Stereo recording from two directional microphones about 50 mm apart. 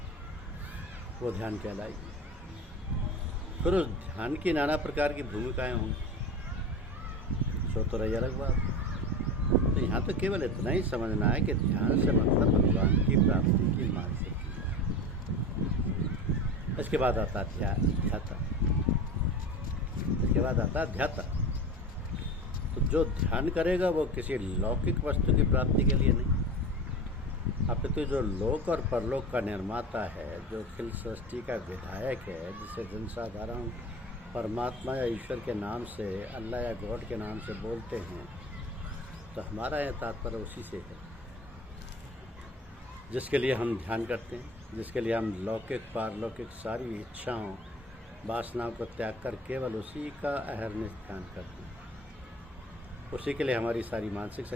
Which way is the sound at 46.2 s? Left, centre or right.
Right.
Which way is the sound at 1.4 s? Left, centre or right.
Right.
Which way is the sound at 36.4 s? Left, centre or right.
Right.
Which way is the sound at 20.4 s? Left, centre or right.
Right.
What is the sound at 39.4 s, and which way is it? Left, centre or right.
A man's voice, right.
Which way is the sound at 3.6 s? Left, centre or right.
Right.